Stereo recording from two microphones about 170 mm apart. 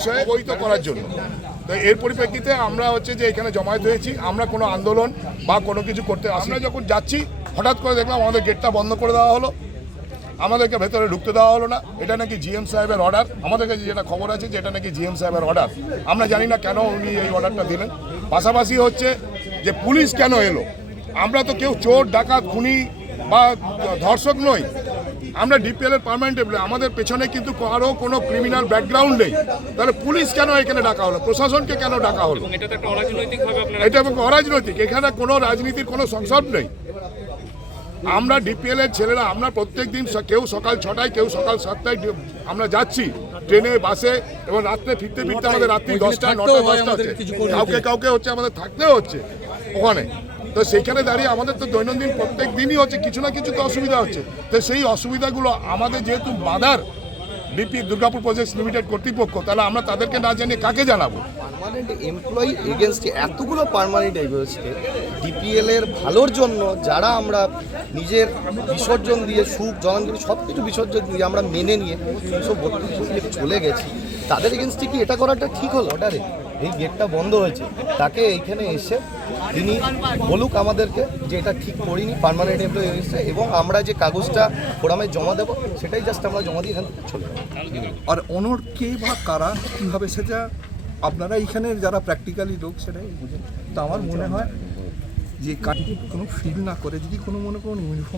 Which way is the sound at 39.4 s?
10° right (ahead or behind).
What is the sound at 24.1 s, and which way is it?
A man's voice, 5° right (ahead or behind).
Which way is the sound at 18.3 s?
30° right (ahead or behind).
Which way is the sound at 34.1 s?
5° right (ahead or behind).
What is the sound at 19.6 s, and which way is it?
A man's voice, 35° right (ahead or behind).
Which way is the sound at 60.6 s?
5° right (ahead or behind).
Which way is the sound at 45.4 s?
30° right (ahead or behind).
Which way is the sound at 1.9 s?
30° right (ahead or behind).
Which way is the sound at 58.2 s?
30° right (ahead or behind).